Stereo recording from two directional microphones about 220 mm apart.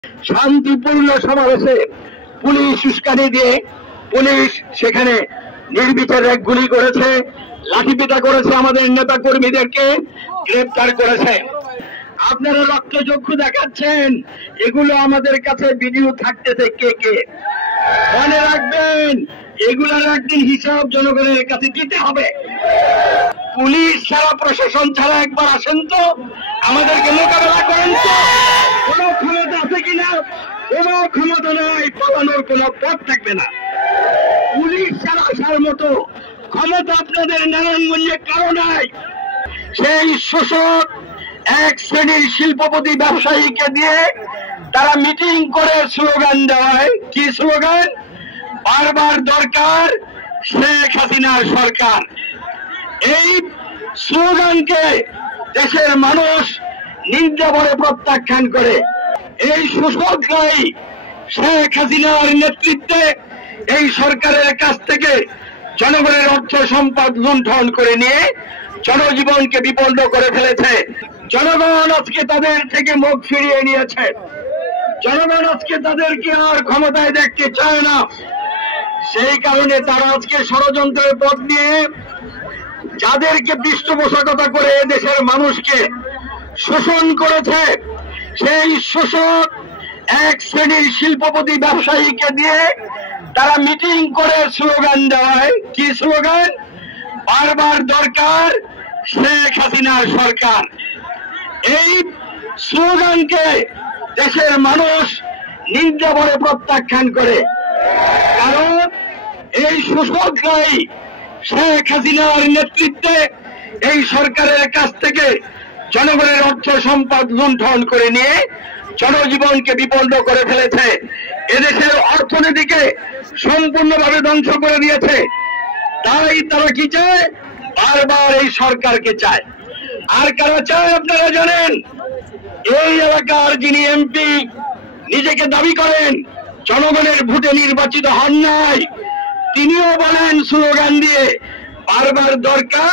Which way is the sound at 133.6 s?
55° left (ahead or behind).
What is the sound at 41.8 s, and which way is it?
A man's voice, 20° left (ahead or behind).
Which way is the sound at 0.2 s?
35° left (ahead or behind).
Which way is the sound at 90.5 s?
20° left (ahead or behind).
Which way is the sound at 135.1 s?
30° left (ahead or behind).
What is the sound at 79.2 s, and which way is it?
A man's voice, 25° left (ahead or behind).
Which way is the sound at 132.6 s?
40° left (ahead or behind).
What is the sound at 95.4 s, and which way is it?
A man's voice, 35° left (ahead or behind).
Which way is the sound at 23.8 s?
25° left (ahead or behind).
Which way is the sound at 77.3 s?
20° left (ahead or behind).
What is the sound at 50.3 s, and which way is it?
A man's voice, 25° left (ahead or behind).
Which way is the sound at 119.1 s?
45° left (ahead or behind).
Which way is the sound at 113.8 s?
45° left (ahead or behind).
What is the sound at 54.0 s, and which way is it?
A man's voice, 30° left (ahead or behind).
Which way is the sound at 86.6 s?
20° left (ahead or behind).